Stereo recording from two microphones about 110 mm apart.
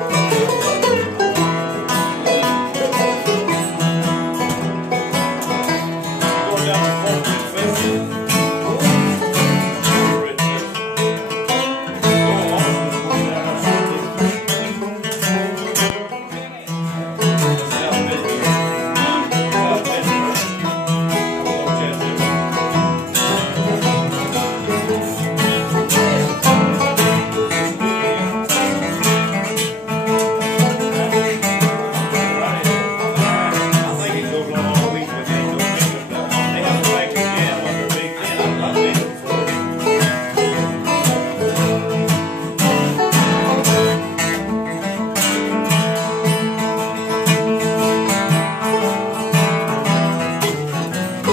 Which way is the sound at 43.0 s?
25° right (ahead or behind).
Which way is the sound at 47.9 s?
30° right (ahead or behind).